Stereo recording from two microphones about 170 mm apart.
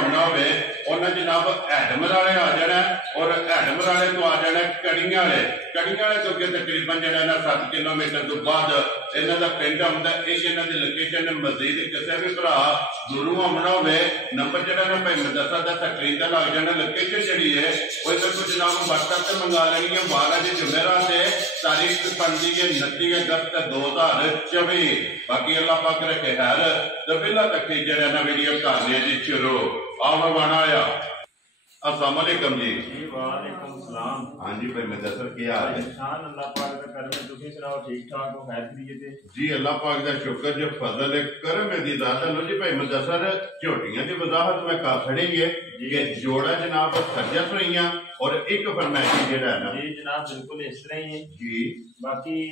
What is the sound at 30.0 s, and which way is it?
A man's voice, centre (ahead or behind).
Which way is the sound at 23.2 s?
Centre (ahead or behind).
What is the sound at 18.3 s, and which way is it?
A man's voice, centre (ahead or behind).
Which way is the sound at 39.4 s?
Centre (ahead or behind).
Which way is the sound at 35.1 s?
Centre (ahead or behind).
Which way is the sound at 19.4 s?
20° left (ahead or behind).